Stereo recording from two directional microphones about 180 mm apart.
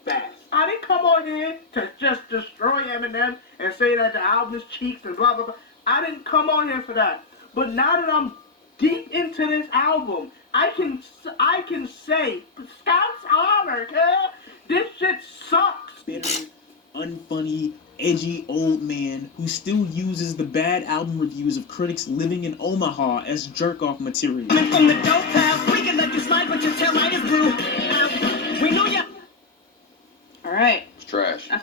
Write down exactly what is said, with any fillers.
fast. I didn't come on here to just destroy Eminem and say that the album is cheeks and blah, blah, blah. I didn't come on here for that. But now that I'm deep into this album, I can I can say, Scout's honor, yeah, this shit sucks. Bitter, unfunny, edgy old man who still uses the bad album reviews of critics living in Omaha as jerk-off material. From the dope house, we can let you slide, but your tail light is blue. We know ya. All right. It's trash. That's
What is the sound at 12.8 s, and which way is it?
Speech, 65° left (ahead or behind).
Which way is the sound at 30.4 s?
60° left (ahead or behind).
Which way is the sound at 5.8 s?
65° left (ahead or behind).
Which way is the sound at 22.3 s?
65° left (ahead or behind).